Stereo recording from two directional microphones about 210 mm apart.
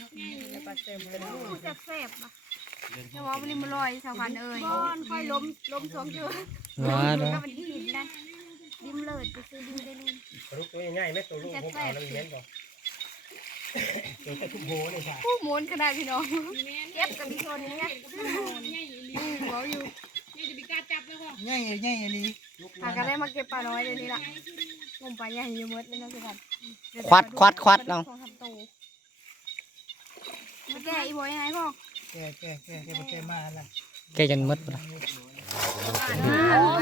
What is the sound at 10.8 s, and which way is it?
Speech, 50° left (ahead or behind).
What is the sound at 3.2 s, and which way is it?
Speech, 5° left (ahead or behind).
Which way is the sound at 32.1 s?
35° left (ahead or behind).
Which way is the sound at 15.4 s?
15° left (ahead or behind).